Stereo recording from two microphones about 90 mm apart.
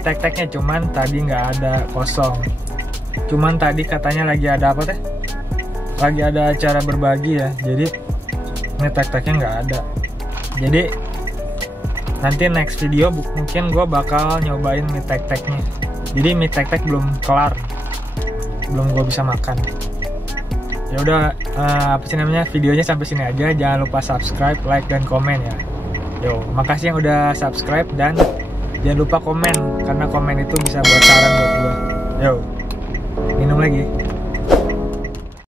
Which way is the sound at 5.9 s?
20° right (ahead or behind).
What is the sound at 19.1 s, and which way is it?
Speech, 15° right (ahead or behind).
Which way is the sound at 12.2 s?
15° right (ahead or behind).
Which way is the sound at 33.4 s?
10° right (ahead or behind).